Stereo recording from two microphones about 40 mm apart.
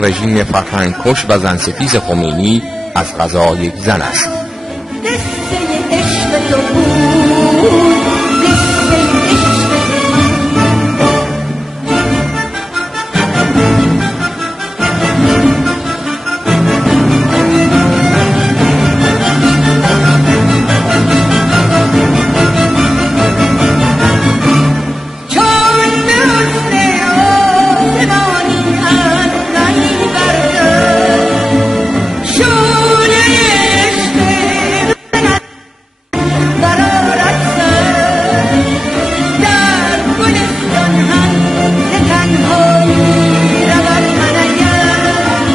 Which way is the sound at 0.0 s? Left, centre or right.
Centre.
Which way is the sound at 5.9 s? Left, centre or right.
Centre.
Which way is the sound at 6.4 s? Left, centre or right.
Centre.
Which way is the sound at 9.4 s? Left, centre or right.
Right.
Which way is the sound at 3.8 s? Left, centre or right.
Centre.